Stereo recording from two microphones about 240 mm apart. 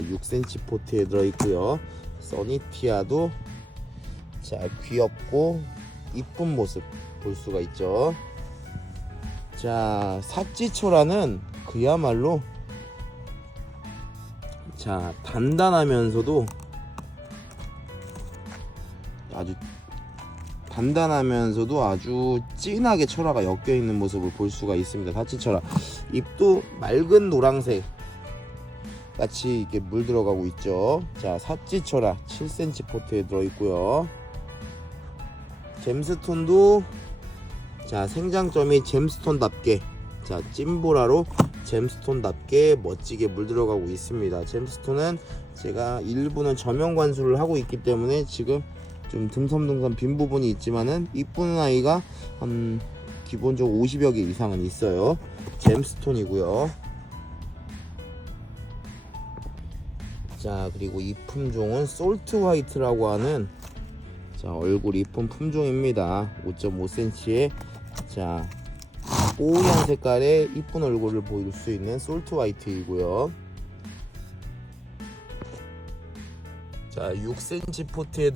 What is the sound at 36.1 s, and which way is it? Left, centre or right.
Speech, centre.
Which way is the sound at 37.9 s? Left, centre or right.
Centre.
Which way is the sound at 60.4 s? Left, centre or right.
Centre.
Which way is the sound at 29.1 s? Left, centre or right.
Centre.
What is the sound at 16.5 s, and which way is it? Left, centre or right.
Music, centre.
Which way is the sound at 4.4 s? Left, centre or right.
Centre.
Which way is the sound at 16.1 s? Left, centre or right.
Right.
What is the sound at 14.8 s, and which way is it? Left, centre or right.
Speech, centre.